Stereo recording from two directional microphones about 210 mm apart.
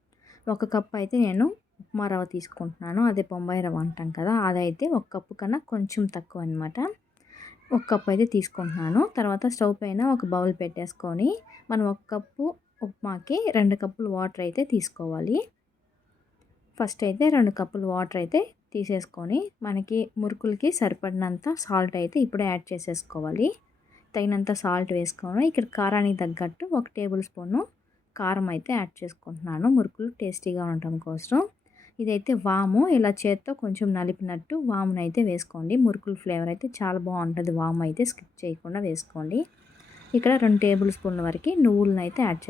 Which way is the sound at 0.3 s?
15° left (ahead or behind).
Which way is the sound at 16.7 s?
15° left (ahead or behind).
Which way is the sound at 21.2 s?
15° left (ahead or behind).